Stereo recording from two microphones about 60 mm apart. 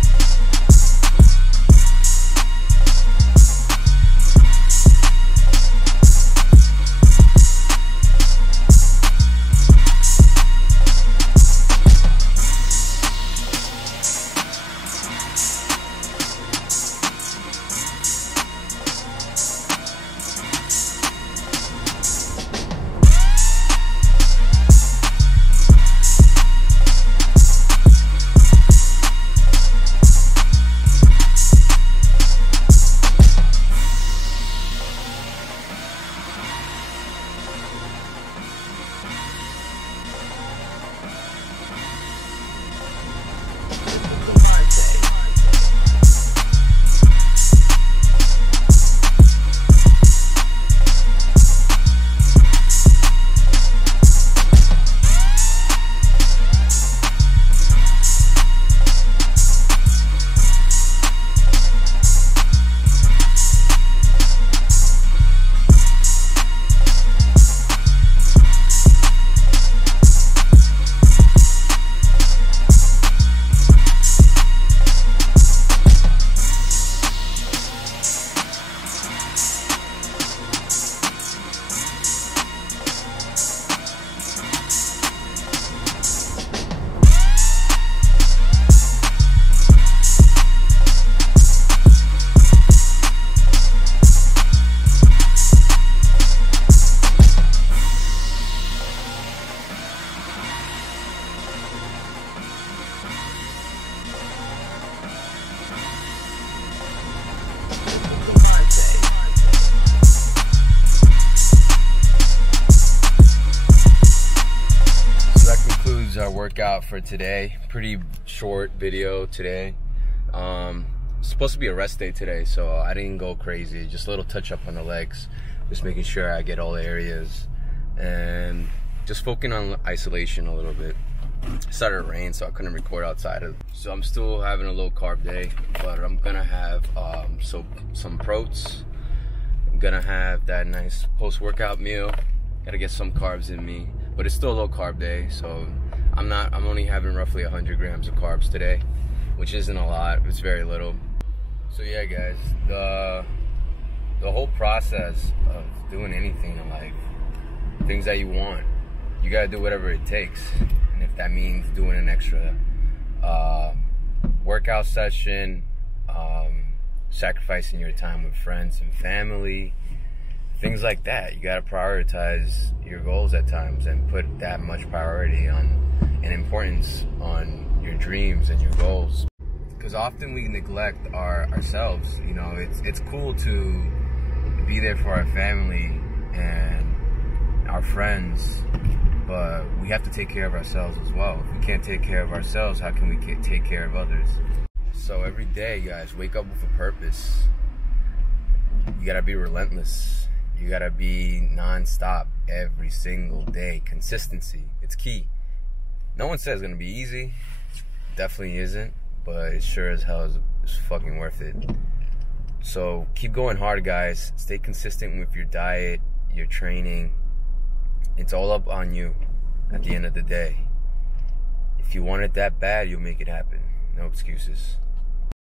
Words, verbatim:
Our workout for today. Pretty short video today. Um it's supposed to be a rest day today, so I didn't go crazy. Just a little touch up on the legs, just making sure I get all the areas and just focusing on isolation a little bit. It started to rain, so I couldn't record outside of so I'm still having a low carb day, but I'm gonna have um so some proteins. I'm gonna have that nice post-workout meal. Gotta get some carbs in me, but it's still a low carb day, so I'm not, I'm only having roughly one hundred grams of carbs today, which isn't a lot, it's very little. So yeah guys, the, the whole process of doing anything in life, things that you want, you gotta do whatever it takes. And if that means doing an extra uh, workout session, um, sacrificing your time with friends and family, things like that, you gotta prioritize your goals at times and put that much priority on and importance on your dreams and your goals. Because often we neglect our ourselves. You know, it's it's cool to be there for our family and our friends, but we have to take care of ourselves as well. If we can't take care of ourselves, how can we take care of others? So every day, guys, wake up with a purpose. You gotta be relentless. You gotta be non-stop every single day. Consistency, it's key. No one says it's gonna be easy. Definitely isn't, but it sure as hell is, is fucking worth it. So keep going hard, guys. Stay consistent with your diet, your training. It's all up on you at the end of the day. If you want it that bad, you'll make it happen. No excuses.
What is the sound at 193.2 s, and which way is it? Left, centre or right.
Speech, left.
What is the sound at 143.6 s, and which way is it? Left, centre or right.
Speech, centre.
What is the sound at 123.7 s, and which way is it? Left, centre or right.
Speech, centre.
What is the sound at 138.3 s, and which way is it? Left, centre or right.
Speech, centre.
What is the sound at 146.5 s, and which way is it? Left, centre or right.
Speech, centre.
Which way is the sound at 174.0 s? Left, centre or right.
Left.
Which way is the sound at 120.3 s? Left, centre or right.
Left.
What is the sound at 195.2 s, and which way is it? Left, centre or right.
Speech, left.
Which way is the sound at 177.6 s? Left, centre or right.
Left.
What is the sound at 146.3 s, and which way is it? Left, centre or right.
Speech, left.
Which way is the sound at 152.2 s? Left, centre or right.
Left.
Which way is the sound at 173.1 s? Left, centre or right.
Left.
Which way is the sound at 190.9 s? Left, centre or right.
Left.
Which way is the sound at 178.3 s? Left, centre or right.
Left.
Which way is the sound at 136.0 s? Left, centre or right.
Centre.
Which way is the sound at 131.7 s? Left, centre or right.
Centre.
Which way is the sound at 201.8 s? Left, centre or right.
Centre.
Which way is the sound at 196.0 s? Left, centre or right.
Centre.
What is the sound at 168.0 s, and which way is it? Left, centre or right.
Speech, left.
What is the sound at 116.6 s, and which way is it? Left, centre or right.
Speech, centre.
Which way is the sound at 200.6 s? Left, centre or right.
Centre.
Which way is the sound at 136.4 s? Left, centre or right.
Centre.